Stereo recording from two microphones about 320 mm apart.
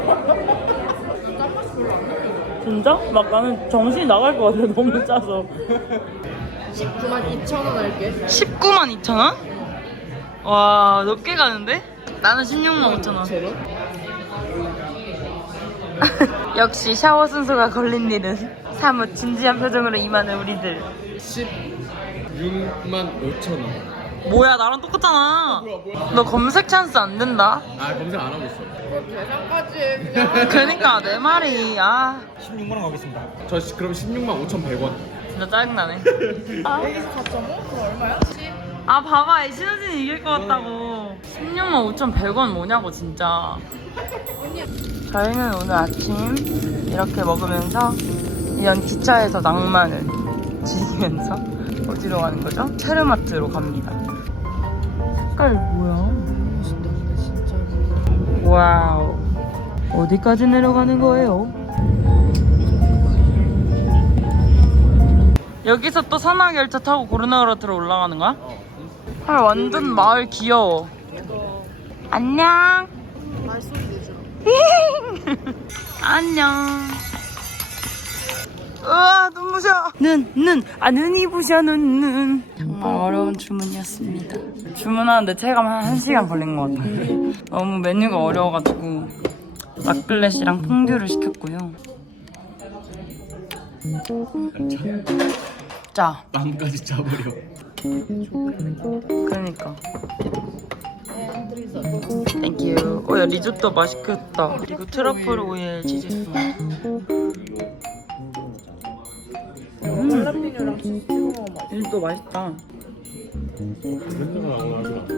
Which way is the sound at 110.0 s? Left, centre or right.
Centre.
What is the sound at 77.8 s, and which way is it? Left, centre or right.
Music, centre.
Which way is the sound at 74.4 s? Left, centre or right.
Centre.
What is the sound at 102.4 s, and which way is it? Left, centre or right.
Speech, centre.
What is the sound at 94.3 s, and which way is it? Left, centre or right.
Speech, centre.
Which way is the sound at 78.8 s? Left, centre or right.
Centre.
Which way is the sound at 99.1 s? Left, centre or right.
Centre.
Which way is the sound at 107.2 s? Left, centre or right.
Centre.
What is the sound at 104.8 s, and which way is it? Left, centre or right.
Speech, centre.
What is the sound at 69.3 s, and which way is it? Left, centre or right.
Speech, centre.